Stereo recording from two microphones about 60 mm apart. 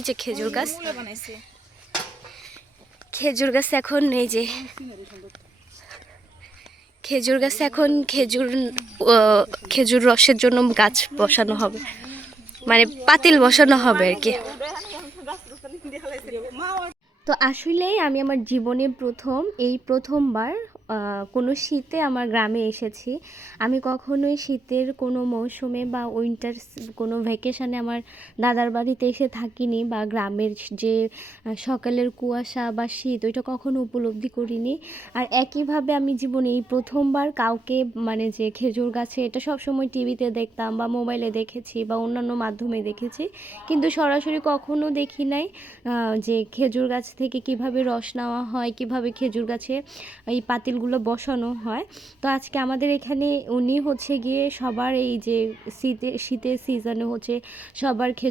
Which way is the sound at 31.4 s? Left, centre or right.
Centre.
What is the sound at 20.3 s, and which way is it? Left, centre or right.
A woman's voice, right.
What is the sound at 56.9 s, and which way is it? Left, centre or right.
Speech, right.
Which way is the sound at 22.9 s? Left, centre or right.
Right.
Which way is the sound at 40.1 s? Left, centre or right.
Right.